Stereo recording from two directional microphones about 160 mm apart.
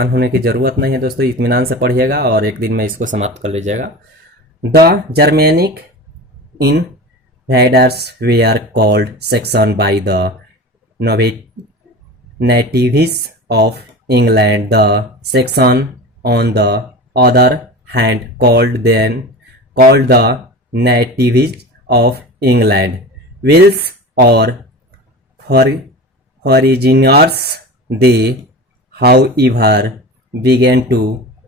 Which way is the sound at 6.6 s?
90° right.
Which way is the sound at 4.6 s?
85° right.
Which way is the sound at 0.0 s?
90° right.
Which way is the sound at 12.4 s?
90° right.